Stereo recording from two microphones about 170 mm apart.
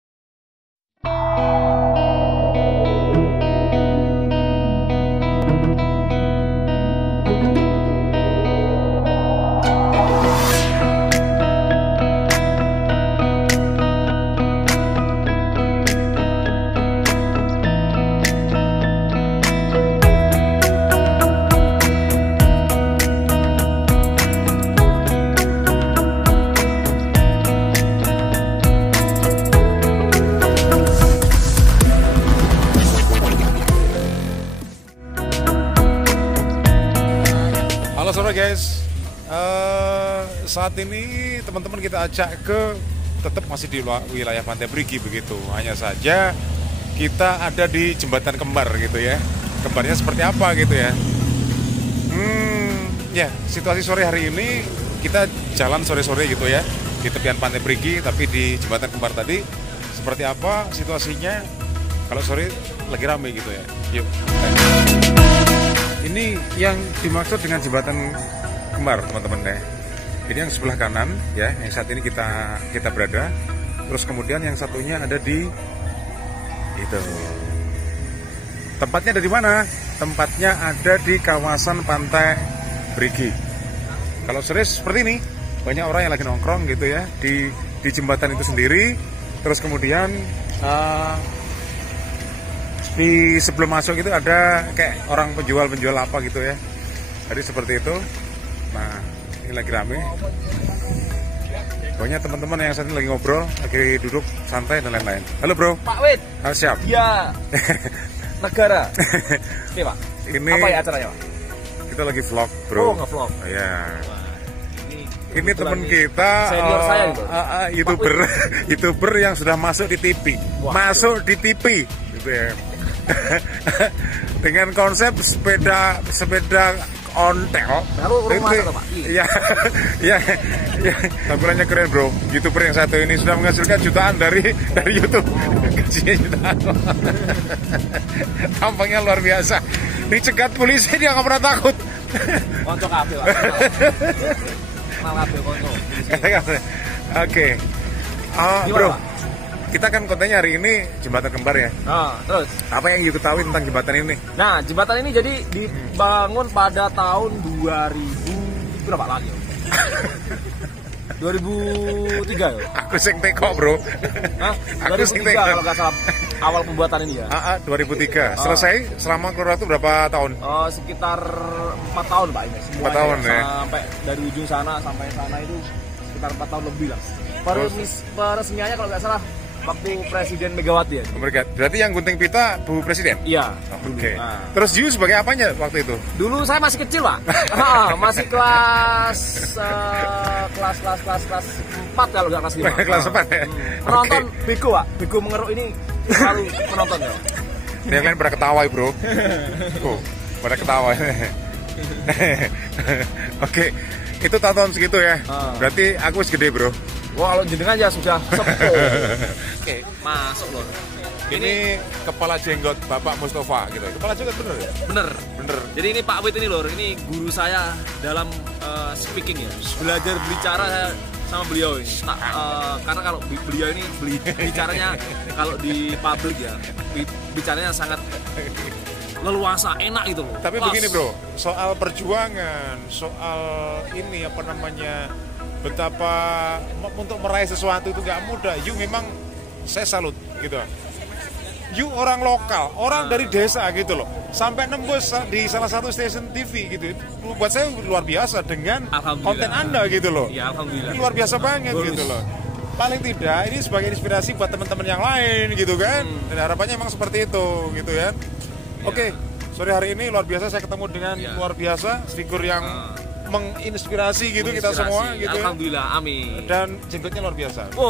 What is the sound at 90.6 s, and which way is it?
Mantra, 20° left (ahead or behind).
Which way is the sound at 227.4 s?
20° left (ahead or behind).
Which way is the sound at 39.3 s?
5° right (ahead or behind).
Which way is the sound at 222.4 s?
20° left (ahead or behind).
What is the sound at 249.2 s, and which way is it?
Speech, 10° right (ahead or behind).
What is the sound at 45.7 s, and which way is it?
Speech, centre (ahead or behind).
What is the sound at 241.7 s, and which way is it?
Speech, 10° right (ahead or behind).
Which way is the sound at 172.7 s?
Centre (ahead or behind).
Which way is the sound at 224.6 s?
25° left (ahead or behind).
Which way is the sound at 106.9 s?
30° left (ahead or behind).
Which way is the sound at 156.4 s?
25° left (ahead or behind).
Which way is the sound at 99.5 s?
5° left (ahead or behind).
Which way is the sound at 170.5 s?
20° left (ahead or behind).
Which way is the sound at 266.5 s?
10° right (ahead or behind).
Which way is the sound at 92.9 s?
25° left (ahead or behind).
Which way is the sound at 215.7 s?
25° left (ahead or behind).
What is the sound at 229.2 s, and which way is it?
Speech, 20° left (ahead or behind).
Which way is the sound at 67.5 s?
15° left (ahead or behind).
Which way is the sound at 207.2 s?
15° left (ahead or behind).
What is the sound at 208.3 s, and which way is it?
Speech, 5° left (ahead or behind).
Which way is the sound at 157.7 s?
15° left (ahead or behind).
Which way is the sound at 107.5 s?
15° left (ahead or behind).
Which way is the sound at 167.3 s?
10° left (ahead or behind).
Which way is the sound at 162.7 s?
5° left (ahead or behind).